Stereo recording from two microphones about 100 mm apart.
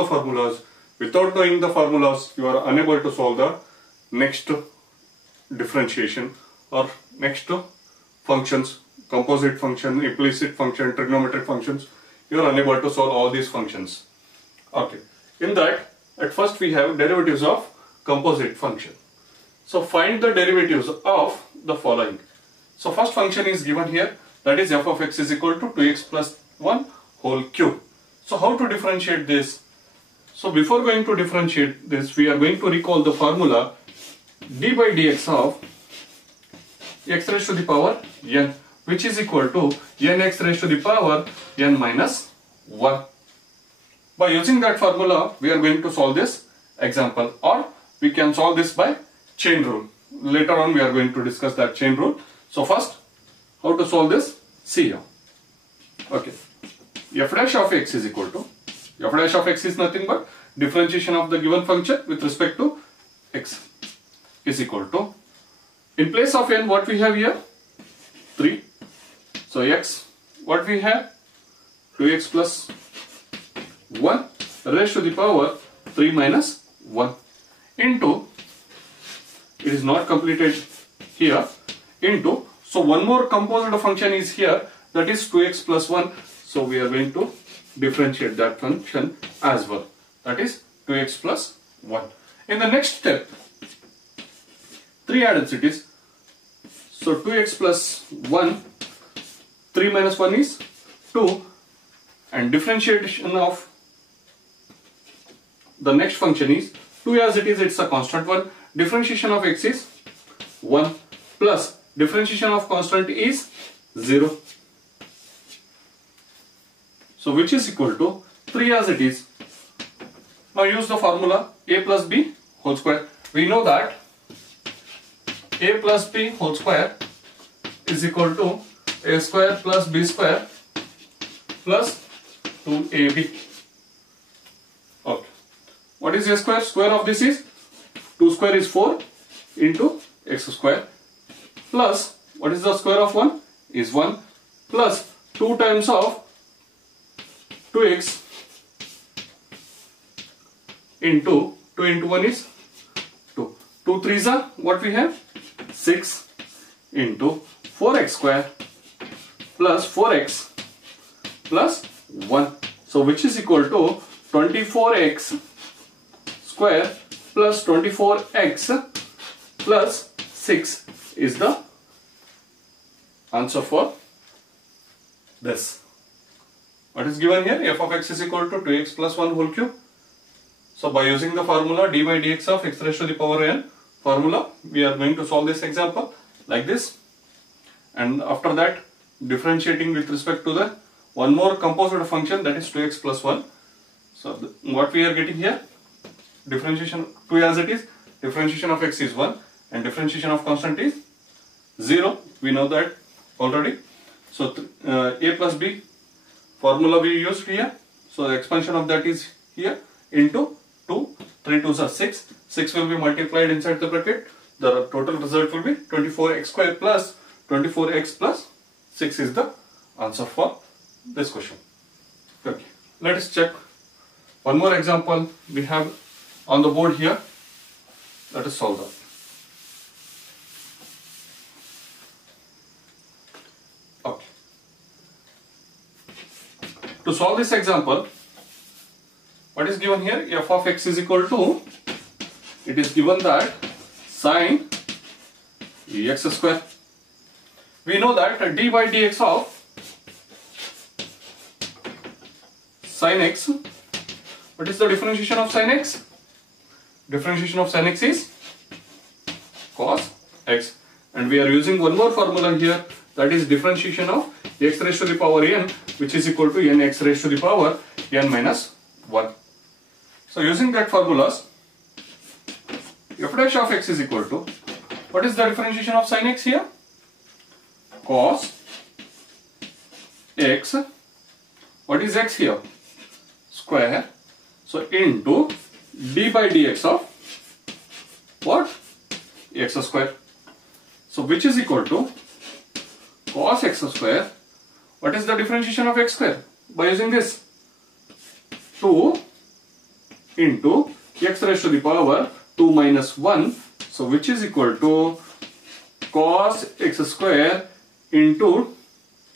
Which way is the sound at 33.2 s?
5° right (ahead or behind).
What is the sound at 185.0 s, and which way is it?
Speech, 5° right (ahead or behind).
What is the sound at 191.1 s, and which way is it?
Speech, 15° right (ahead or behind).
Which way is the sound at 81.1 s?
15° right (ahead or behind).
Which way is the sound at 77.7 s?
15° right (ahead or behind).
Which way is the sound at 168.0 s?
15° right (ahead or behind).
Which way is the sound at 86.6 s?
5° right (ahead or behind).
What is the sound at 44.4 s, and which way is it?
Speech, 15° right (ahead or behind).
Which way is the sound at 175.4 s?
15° right (ahead or behind).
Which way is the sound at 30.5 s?
5° right (ahead or behind).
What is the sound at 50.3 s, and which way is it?
Speech, 15° right (ahead or behind).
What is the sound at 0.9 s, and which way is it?
Speech, 15° right (ahead or behind).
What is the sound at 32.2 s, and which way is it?
Speech, 10° left (ahead or behind).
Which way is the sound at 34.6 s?
Centre (ahead or behind).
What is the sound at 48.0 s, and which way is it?
Speech, 15° right (ahead or behind).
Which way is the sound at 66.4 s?
10° right (ahead or behind).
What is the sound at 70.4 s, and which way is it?
Speech, 10° right (ahead or behind).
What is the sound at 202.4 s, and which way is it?
Speech, 10° right (ahead or behind).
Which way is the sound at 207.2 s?
15° right (ahead or behind).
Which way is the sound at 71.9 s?
5° right (ahead or behind).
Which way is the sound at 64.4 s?
10° right (ahead or behind).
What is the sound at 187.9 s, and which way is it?
Speech, 5° right (ahead or behind).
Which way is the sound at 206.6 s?
5° right (ahead or behind).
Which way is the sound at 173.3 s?
15° right (ahead or behind).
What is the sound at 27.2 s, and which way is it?
Speech, 5° right (ahead or behind).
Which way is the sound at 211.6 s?
10° right (ahead or behind).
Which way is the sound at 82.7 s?
10° right (ahead or behind).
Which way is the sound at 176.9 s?
10° right (ahead or behind).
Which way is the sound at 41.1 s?
20° left (ahead or behind).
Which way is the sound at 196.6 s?
10° right (ahead or behind).